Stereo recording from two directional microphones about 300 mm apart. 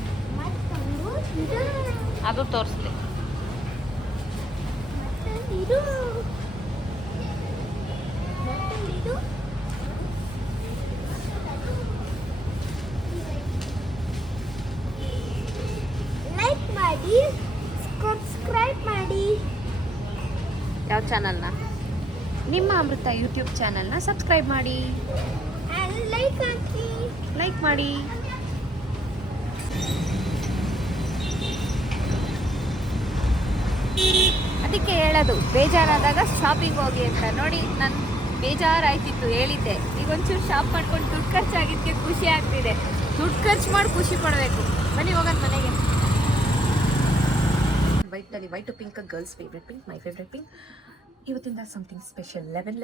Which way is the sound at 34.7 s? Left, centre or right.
Centre.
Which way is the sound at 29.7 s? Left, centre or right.
Centre.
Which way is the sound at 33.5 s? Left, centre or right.
Centre.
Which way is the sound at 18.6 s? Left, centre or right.
Centre.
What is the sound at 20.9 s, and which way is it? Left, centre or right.
Vehicle, centre.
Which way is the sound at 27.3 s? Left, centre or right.
Right.